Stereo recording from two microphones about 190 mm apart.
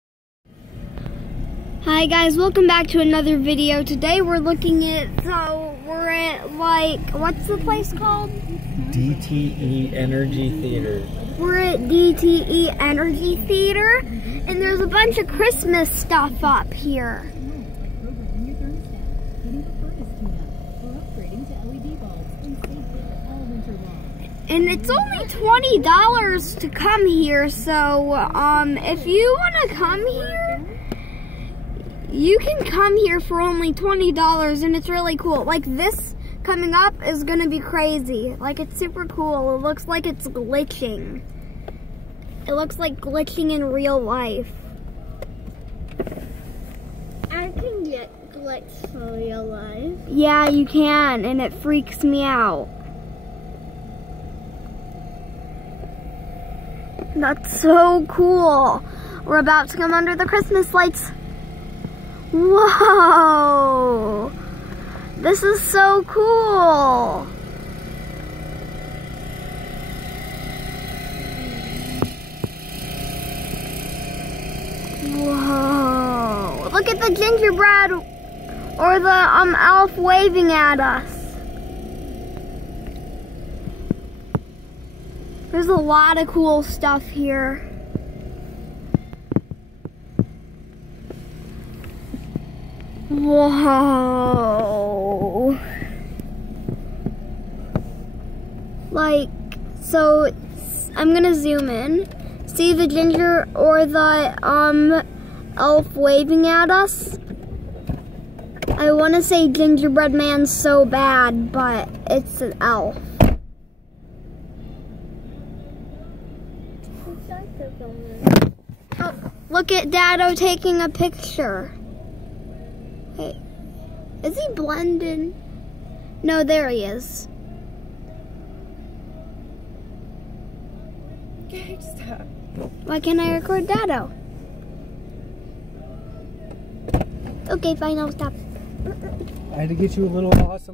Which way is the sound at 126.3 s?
5° left (ahead or behind).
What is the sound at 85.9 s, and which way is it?
Speech, 25° right (ahead or behind).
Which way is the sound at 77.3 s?
5° right (ahead or behind).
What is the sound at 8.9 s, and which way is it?
Speech, 50° right (ahead or behind).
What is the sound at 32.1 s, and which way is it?
A woman's voice, 10° right (ahead or behind).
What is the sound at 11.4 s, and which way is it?
Speech, 15° right (ahead or behind).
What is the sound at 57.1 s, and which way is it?
A woman's voice, 10° right (ahead or behind).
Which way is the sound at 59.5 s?
20° right (ahead or behind).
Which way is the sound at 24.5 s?
15° right (ahead or behind).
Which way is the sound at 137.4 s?
Centre (ahead or behind).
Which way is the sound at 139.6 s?
50° right (ahead or behind).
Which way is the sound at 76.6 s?
Centre (ahead or behind).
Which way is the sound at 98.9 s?
Centre (ahead or behind).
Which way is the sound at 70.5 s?
55° right (ahead or behind).